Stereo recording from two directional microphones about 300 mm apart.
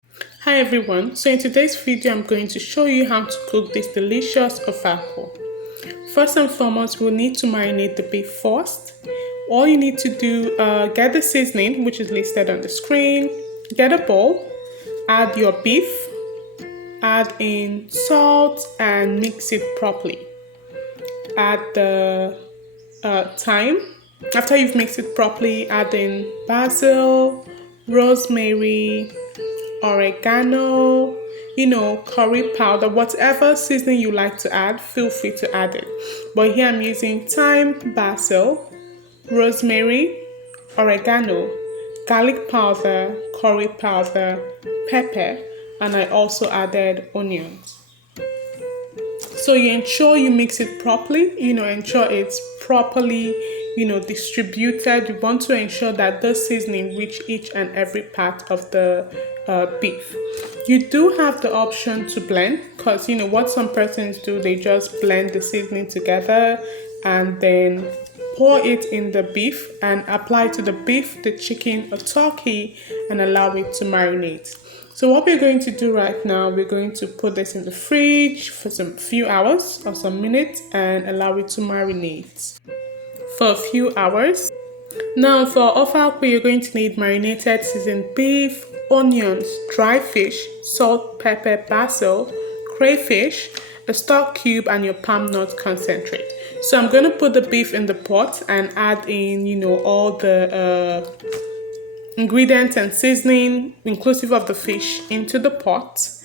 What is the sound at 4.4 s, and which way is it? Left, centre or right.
Speech, centre.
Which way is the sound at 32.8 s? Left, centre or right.
Centre.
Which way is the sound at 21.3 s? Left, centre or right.
Centre.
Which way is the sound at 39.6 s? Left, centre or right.
Right.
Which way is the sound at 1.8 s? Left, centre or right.
Right.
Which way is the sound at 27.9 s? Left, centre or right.
Centre.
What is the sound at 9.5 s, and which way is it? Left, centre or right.
Speech, right.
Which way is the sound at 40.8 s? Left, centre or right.
Centre.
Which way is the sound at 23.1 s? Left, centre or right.
Centre.